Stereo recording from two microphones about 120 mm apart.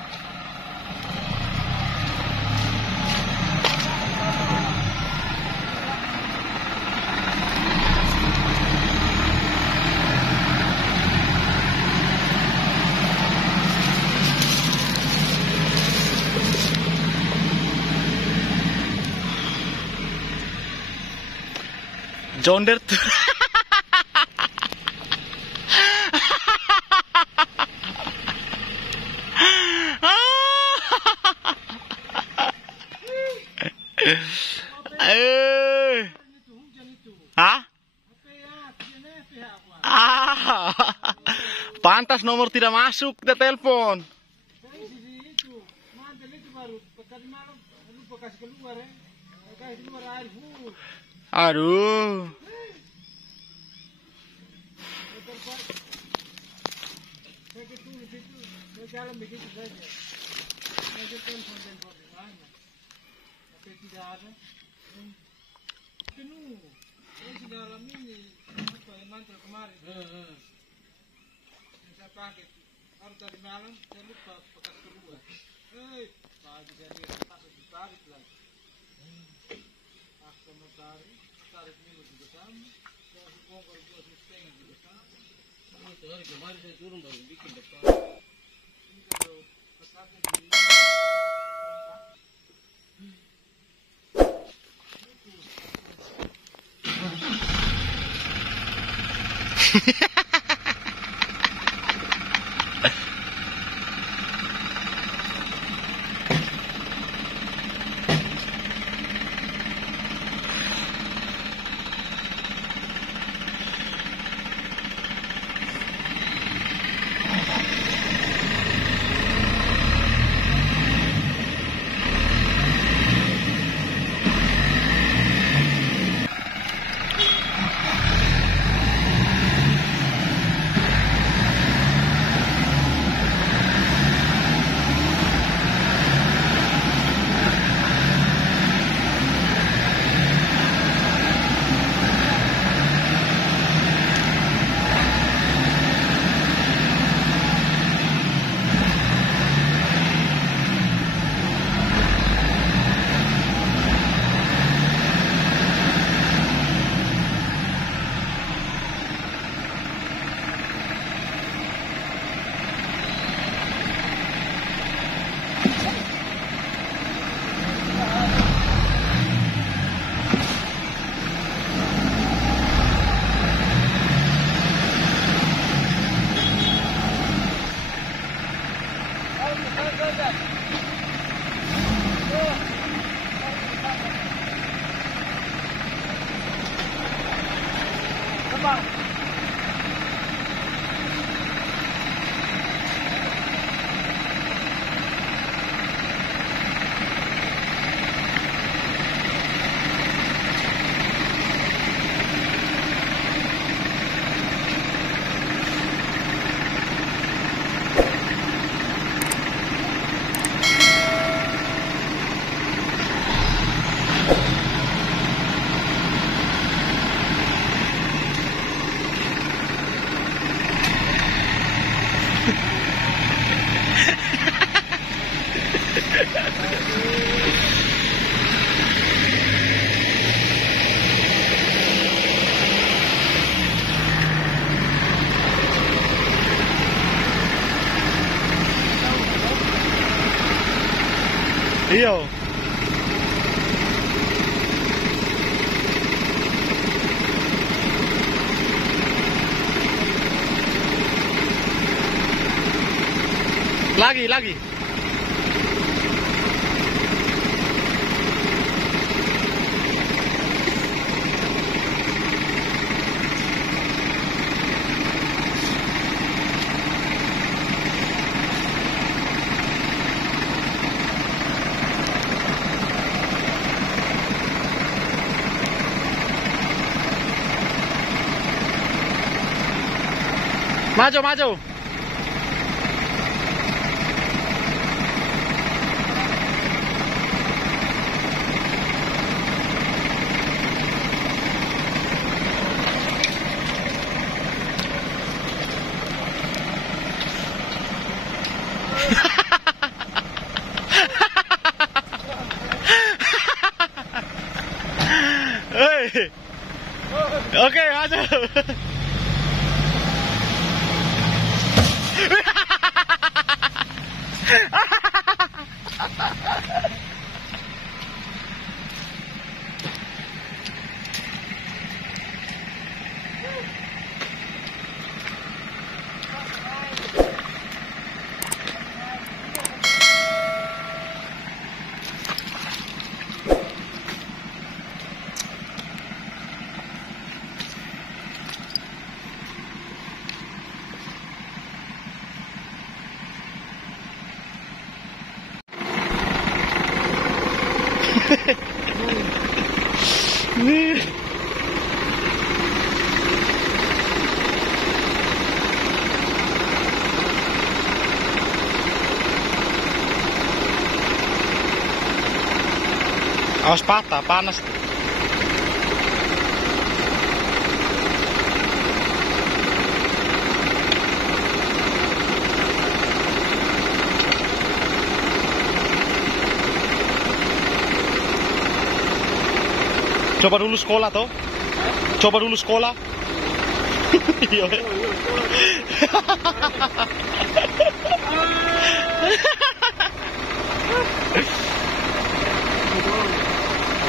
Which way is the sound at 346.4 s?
20° right (ahead or behind).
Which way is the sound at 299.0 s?
Centre (ahead or behind).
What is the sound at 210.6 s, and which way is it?
Train, centre (ahead or behind).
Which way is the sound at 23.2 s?
Centre (ahead or behind).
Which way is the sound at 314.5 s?
20° right (ahead or behind).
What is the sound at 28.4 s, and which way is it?
Vehicle, 65° right (ahead or behind).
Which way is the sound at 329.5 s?
Centre (ahead or behind).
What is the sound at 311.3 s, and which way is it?
Vehicle, centre (ahead or behind).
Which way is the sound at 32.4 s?
Centre (ahead or behind).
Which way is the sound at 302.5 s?
Centre (ahead or behind).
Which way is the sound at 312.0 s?
Centre (ahead or behind).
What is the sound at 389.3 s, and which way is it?
Vehicle, 10° right (ahead or behind).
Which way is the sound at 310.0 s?
Centre (ahead or behind).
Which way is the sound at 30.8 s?
10° right (ahead or behind).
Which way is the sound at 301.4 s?
Centre (ahead or behind).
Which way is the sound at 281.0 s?
10° right (ahead or behind).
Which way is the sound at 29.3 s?
5° right (ahead or behind).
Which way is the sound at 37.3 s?
15° right (ahead or behind).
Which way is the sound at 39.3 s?
20° right (ahead or behind).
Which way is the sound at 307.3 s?
Centre (ahead or behind).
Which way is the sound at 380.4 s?
10° right (ahead or behind).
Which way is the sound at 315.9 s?
25° right (ahead or behind).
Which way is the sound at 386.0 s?
5° right (ahead or behind).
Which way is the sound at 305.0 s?
Centre (ahead or behind).